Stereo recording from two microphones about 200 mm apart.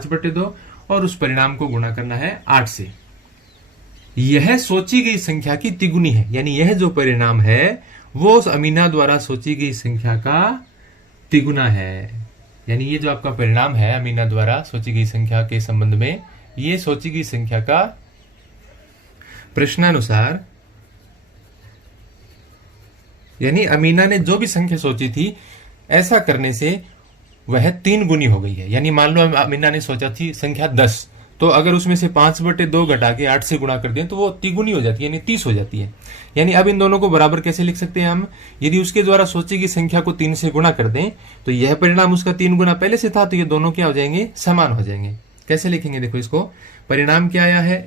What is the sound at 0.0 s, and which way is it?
Speech, 40° right (ahead or behind).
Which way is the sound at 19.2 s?
45° right (ahead or behind).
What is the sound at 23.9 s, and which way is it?
Speech, 45° right (ahead or behind).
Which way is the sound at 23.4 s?
45° right (ahead or behind).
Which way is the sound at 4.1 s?
45° right (ahead or behind).